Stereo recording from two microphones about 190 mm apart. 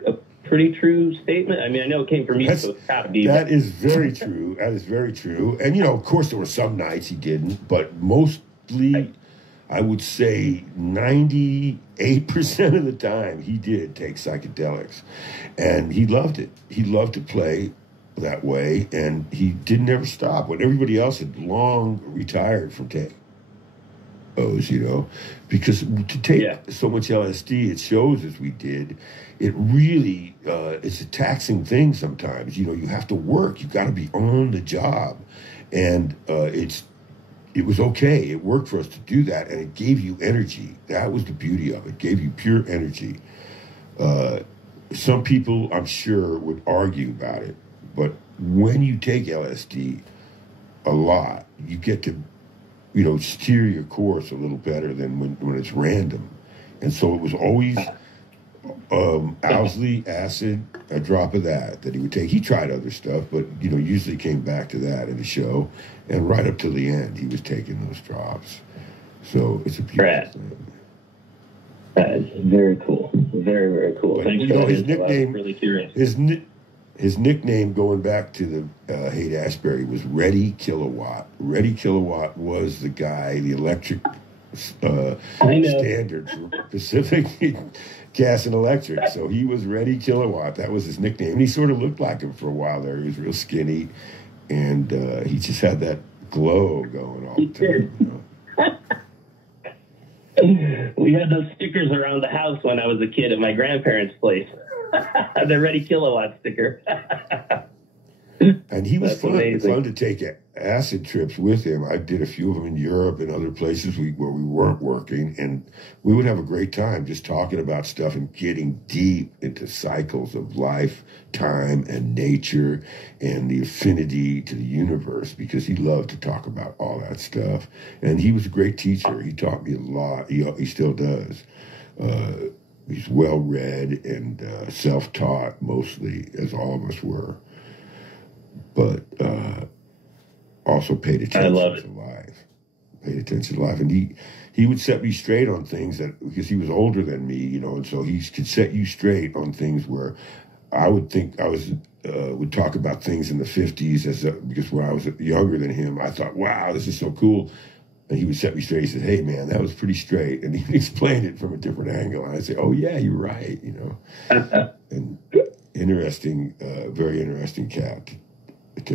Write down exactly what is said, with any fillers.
a pretty true statement? I mean, I know it came from you, That's, so it's got to be. That but. is very true. That is very true. And, you know, of course, there were some nights he didn't, but mostly, I, I would say ninety-eight percent of the time he did take psychedelics. And he loved it. He loved to play that way, and he didn't ever stop when everybody else had long retired from taking those, you know, because to take yeah. so much L S D at shows as we did, it really uh, it's a taxing thing sometimes. You know, you have to work. You got to be on the job, and uh, it's it was okay. It worked for us to do that, and it gave you energy. That was the beauty of it. It gave you pure energy. Uh, some people, I'm sure, would argue about it. But when you take L S D a lot, you get to, you know, steer your course a little better than when, when it's random. And so it was always um, Owsley, acid, a drop of that that he would take. He tried other stuff, but, you know, usually came back to that in the show. And right up to the end, he was taking those drops. So it's a beautiful right. thing. That is very cool. Very, very cool. But, Thanks you know, his nickname, really curious. His nickname, His nickname, going back to the uh, Haight-Ashbury, was Reddy Kilowatt. Reddy Kilowatt was the guy, the electric uh, standard for Pacific Gas and Electric. So he was Reddy Kilowatt. That was his nickname. And he sort of looked like him for a while there. He was real skinny, and uh, he just had that glow going all the time. You know? We had those stickers around the house when I was a kid at my grandparents' place. The Reddy Kilowatt sticker. And he was fun, fun to take acid trips with him. I did a few of them in Europe and other places we, where we weren't working, and we would have a great time just talking about stuff and getting deep into cycles of life, time, and nature, and the affinity to the universe, because he loved to talk about all that stuff. And he was a great teacher. He taught me a lot. He, he still does. Uh, He's well-read and uh, self-taught, mostly, as all of us were. But uh, also paid attention to life. Paid attention to life. And he, he would set me straight on things that, because he was older than me, you know, and so he could set you straight on things where I would think I was, uh, would talk about things in the fifties, as a, because when I was younger than him, I thought, wow, this is so cool. And he would set me straight. He said, hey, man, that was pretty straight. And he would explain it from a different angle. And I'd say, oh, yeah, you're right, you know. And interesting, uh, very interesting cat.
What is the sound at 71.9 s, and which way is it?
Speech, 50° right (ahead or behind).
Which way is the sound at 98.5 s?
45° right (ahead or behind).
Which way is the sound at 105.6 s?
45° right (ahead or behind).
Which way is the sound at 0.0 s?
50° right (ahead or behind).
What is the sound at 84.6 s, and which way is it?
Speech, 45° right (ahead or behind).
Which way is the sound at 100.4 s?
45° right (ahead or behind).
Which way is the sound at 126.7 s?
45° right (ahead or behind).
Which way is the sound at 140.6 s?
40° right (ahead or behind).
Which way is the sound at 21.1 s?
45° right (ahead or behind).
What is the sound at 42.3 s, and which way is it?
Speech, 45° right (ahead or behind).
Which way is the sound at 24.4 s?
45° right (ahead or behind).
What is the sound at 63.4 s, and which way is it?
Speech, 40° right (ahead or behind).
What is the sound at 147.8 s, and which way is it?
Speech, 40° right (ahead or behind).